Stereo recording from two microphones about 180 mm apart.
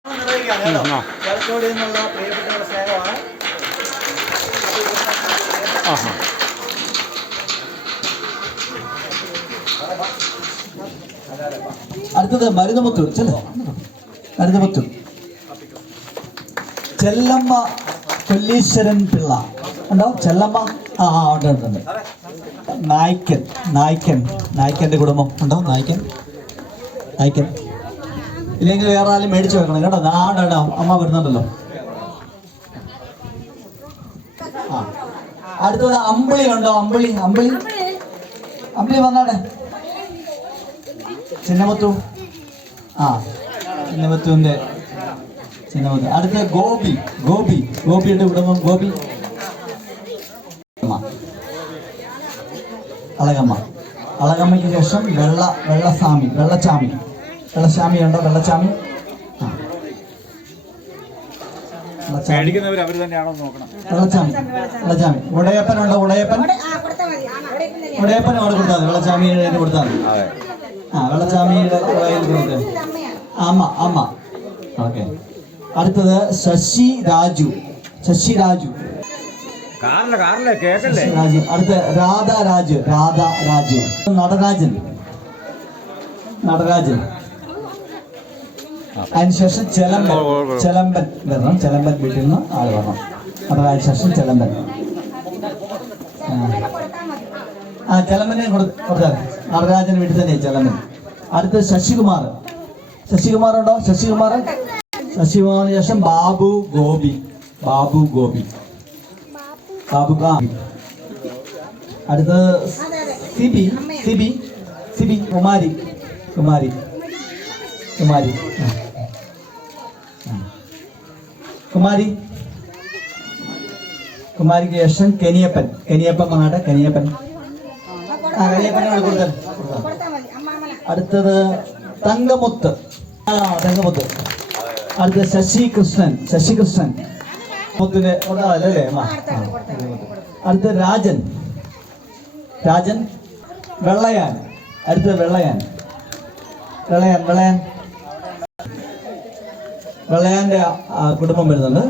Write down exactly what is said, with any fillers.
ചേർത്തോടി എന്നുള്ള പ്രിയപ്പെട്ടവരുടെ സ്നേഹമാണ്. അടുത്തത് മരുതമുത്തൂർ ചെല്ല മരുതമുത്തൂർ ചെല്ലമ്മ കൊല്ലീശ്വരൻ പിള്ള ഉണ്ടോ? ചെല്ലമ്മ ആ ആ ഉണ്ട് ഉണ്ട് ഉണ്ട് നായ്ക്കൻ നായ്ക്കൻ നായ്ക്കൻ്റെ കുടുംബം ഉണ്ടോ? നായ്ക്കൻ നായ്ക്കൻ ഇല്ലെങ്കിൽ വേറെ ആരും മേടിച്ചു വെക്കണം കേട്ടോ. ആടാ അമ്മ വരുന്നുണ്ടല്ലോ. ആ അടുത്തത് അമ്പിളി ഉണ്ടോ? അമ്പിളി അമ്പിളി അമ്പിളി വന്നാടെ ചിന്നമുത്തു. ആ ചിന്നമുത്തുവിന്റെ ചിന്നമുത്തു. അടുത്ത ഗോപി ഗോപി ഗോപിയുടെ കുടുംബം ഗോപി അളകമ്മ. അളകമ്മയ്ക്ക് ശേഷം വെള്ള വെള്ളസ്വാമി വെള്ളച്ചാമി വെള്ളച്ചാമി ഉണ്ടോ? വെള്ളച്ചാമി വെള്ളച്ചാമി വെള്ളച്ചാമി ഉടയപ്പൻ ഉണ്ടോ? ഉടയപ്പൻ ഉടയപ്പൻ അവിടെ കൊടുത്താൽ മതി. വെള്ളച്ചാമിയുടെ കൊടുത്താൽ മതി. ആ വെള്ളച്ചാമിയുടെ അമ്മ അമ്മ ഓക്കെ. അടുത്തത് ശശി രാജു ശശി രാജു രാജു. അടുത്ത രാധാ രാജു രാധാ രാജു. നടരാജൻ നടരാജൻ. അതിനുശേഷം ചെലമ്പൻ ചെലമ്പൻ വരണം. ചെലമ്പൻ വീട്ടിൽ നിന്ന് ആള് വരണം. നടരാജന് ശേഷം ചെലമ്പൻ. ആ ചെലമ്പനെ കൊടുത്താൽ നടരാജന് വീട്ടിൽ തന്നെ ചെലമ്പൻ. അടുത്ത ശശികുമാർ ശശികുമാർ ഉണ്ടോ? ശശികുമാർ ശശികുമാറിന് ശേഷം ബാബു ഗോപി ബാബു ഗോപി ബാബു ഗോപി. അടുത്തത് സിബി സിബി സിബി കുമാരി കുമാരി കുമാരി കുമാരി കുമാരിക്ക് ശേഷം കെനിയപ്പൻ കെനിയപ്പൻ വന്നാട്ടെ. കെനിയപ്പൻ ആ കെനിയപ്പനോട് കൊടുത്തൽ. അടുത്തത് തങ്കമുത്ത് ആ തങ്കമുത്ത്. അടുത്ത ശശി കൃഷ്ണൻ ശശി കൃഷ്ണൻ മുത്തിന് അല്ലേ. അടുത്ത രാജൻ രാജൻ വെള്ളയാൻ. അടുത്ത വെള്ളയാൻ വെള്ളയാൻ വെള്ളയാൻ വെള്ളയാന്റെ കുടുംബം വരുന്നുണ്ട്.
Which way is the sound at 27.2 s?
35° right (ahead or behind).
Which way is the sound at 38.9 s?
30° right (ahead or behind).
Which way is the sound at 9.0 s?
20° right (ahead or behind).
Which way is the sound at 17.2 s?
20° left (ahead or behind).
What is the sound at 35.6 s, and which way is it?
A man's voice, 25° right (ahead or behind).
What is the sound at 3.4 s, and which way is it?
Music, 10° right (ahead or behind).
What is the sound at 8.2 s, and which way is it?
Music, 20° right (ahead or behind).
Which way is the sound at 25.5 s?
20° right (ahead or behind).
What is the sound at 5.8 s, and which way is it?
Speech, 10° right (ahead or behind).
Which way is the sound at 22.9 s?
10° right (ahead or behind).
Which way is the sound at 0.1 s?
5° right (ahead or behind).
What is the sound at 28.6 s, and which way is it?
Speech, 20° right (ahead or behind).